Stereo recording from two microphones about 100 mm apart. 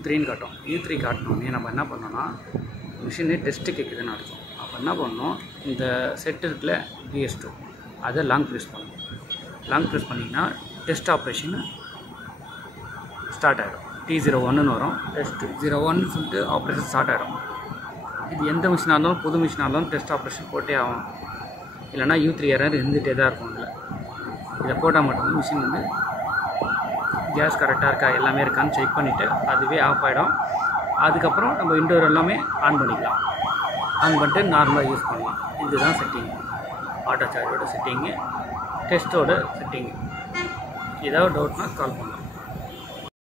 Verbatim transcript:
த்ரீன்னு காட்டும். You three காட்டணுன்னே நம்ம என்ன பண்ணோன்னா மிஷினு டெஸ்ட்டு கேட்குதுன்னு அர்த்தம். அப்போ என்ன பண்ணணும், இந்த செட் இருக்குல்ல பி எஸ் டூ அதை லாங் ப்ரெஸ் பண்ணணும். லாங் ப்ரெஸ் பண்ணிங்கன்னா டெஸ்ட் ஆப்ரேஷன் ஸ்டார்ட் ஆகிடும். டி ஜீரோ ஒன்றுன்னு வரும். டெஸ்ட் ஜீரோ ஒன்னு சொல்லிட்டு ஆப்ரேஷன் ஸ்டார்ட் ஆகிடும். இது எந்த மிஷினாக இருந்தாலும் புது மிஷினாக இருந்தாலும் டெஸ்ட் ஆப்ரேஷன் போட்டே ஆகும். இல்லைனா யூ த்ரீ எரர் இருந்துகிட்டே தான் இருக்கும். இல்லை இதை போட்டால் மட்டும்தான் மிஷின் வந்து கேஸ் கரெக்டாக இருக்கா எல்லாமே இருக்கான்னு செக் பண்ணிவிட்டு அதுவே ஆஃப் ஆகிடும். அதுக்கப்புறம் நம்ம இன்டோர் எல்லாமே ஆன் பண்ணிக்கலாம். ஆன் பண்ணிட்டு நார்மலாக யூஸ் பண்ணலாம். இதுதான் செட்டிங், ஆட்டோ சார்ஜோட செட்டிங்கு, டெஸ்ட்டோட செட்டிங்கு. ஏதாவது டவுட்னா கால் பண்ணலாம்.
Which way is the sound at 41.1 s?
15° right (ahead or behind).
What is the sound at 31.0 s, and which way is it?
Speech, 15° right (ahead or behind).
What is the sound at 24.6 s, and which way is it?
Speech, centre (ahead or behind).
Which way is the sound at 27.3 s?
5° left (ahead or behind).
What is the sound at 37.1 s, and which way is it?
Speech, 15° right (ahead or behind).